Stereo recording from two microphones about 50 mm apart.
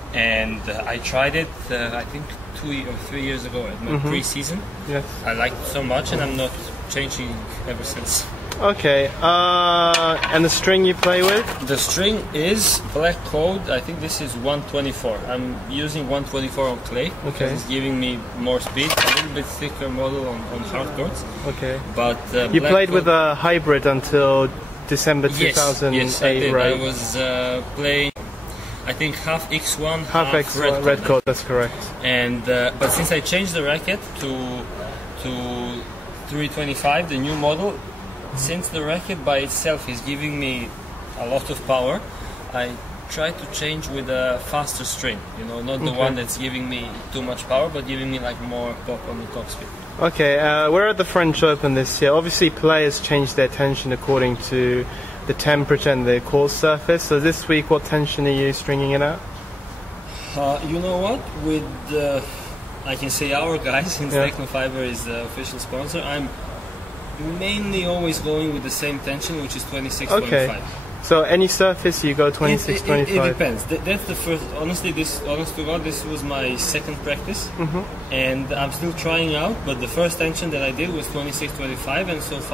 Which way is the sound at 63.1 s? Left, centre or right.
Centre.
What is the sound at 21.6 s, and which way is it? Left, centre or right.
Speech, centre.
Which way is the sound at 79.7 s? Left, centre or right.
Centre.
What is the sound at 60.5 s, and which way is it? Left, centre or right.
Speech, centre.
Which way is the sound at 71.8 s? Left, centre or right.
Left.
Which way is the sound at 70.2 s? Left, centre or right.
Centre.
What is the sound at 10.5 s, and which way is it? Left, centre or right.
Speech, left.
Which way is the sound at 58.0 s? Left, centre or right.
Left.